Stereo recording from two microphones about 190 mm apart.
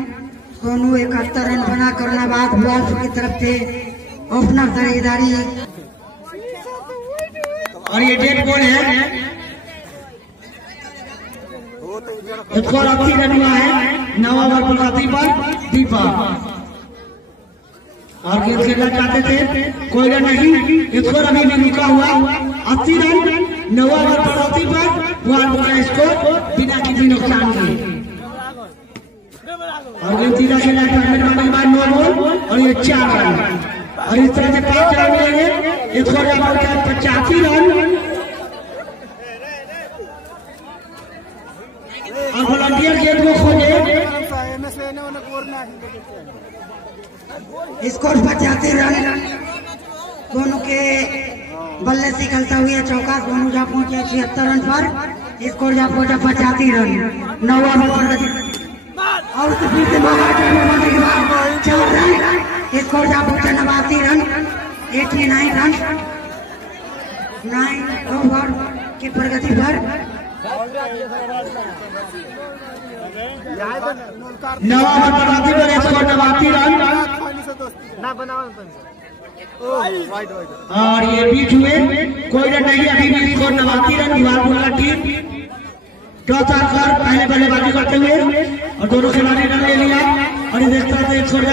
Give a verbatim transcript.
दोनों इकहत्तर रन बना कर्नाबाद वाल्व की तरफ से ओपनर दरीदारी और ये डेड बॉल है। स्कोर अस्सी रन हुआ है। नवा ओवर पर दीपक दीपक और गेंद खेलना चाहते थे, कोई रन नहीं। स्कोर अभी भी रुका हुआ अस्सी रन। नवा ओवर पर दीपक वाल्व का स्कोर बिना किसी नुकसान के। और गेंद सीधा खेला टूर्नामेंट बाद नो बॉल और ये चार रन और इस तरह से पांच रन मिलेंगे। स्कोर है पचासी रन और वॉलंटियर गेंद को खोले। स्कोर पचासी रन। दोनों के बल्ले से खेलता हुआ चौका दोनों जा पहुंचे छिहत्तर रन पर। स्कोर जा पहुंचा पचासी रन। नौवा ओवर और फिर से मारने के बाद चार रन। स्कोर जा पहुंचा नवासी run eighty nine run. Nine over की प्रगति पर नवा ओवर प्रगति पर स्कोर नवासी रन और ये बीच हुए कोई रन नहीं। अभी भी स्कोर नवासी रन। वाला टीम टॉस कर पहले बल्लेबाजी करते हुए और दोनों खिलाड़ी रन ले लिया और इस तरह से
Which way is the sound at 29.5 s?
20° left (ahead or behind).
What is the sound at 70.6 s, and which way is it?
A man's voice, 30° left (ahead or behind).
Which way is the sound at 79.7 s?
20° left (ahead or behind).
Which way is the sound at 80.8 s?
Centre (ahead or behind).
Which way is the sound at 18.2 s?
15° left (ahead or behind).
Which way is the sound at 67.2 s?
10° left (ahead or behind).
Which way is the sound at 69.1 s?
20° left (ahead or behind).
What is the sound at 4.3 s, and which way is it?
A man's voice, 20° left (ahead or behind).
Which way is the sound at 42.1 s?
15° left (ahead or behind).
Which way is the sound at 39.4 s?
45° left (ahead or behind).